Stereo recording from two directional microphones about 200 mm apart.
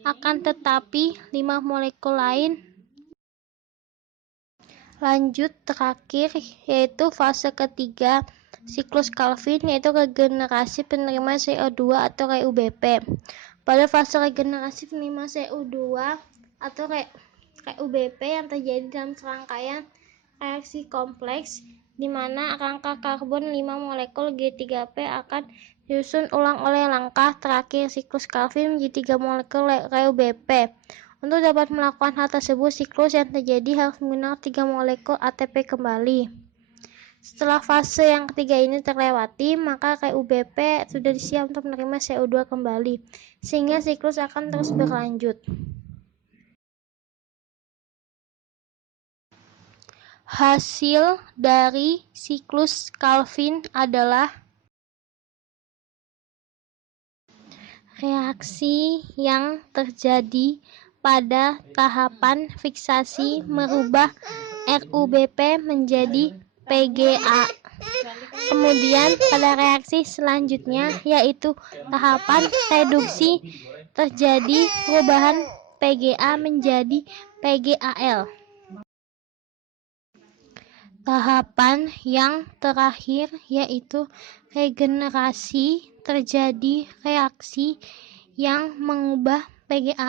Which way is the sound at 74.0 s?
50° right (ahead or behind).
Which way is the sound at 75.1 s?
45° right (ahead or behind).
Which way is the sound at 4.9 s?
45° right (ahead or behind).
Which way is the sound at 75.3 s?
25° right (ahead or behind).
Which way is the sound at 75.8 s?
50° right (ahead or behind).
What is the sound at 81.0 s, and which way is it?
A woman's voice, 50° right (ahead or behind).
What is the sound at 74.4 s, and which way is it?
Speech, 25° right (ahead or behind).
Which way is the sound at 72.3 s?
25° right (ahead or behind).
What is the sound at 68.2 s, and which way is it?
Speech, 30° right (ahead or behind).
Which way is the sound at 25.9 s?
35° right (ahead or behind).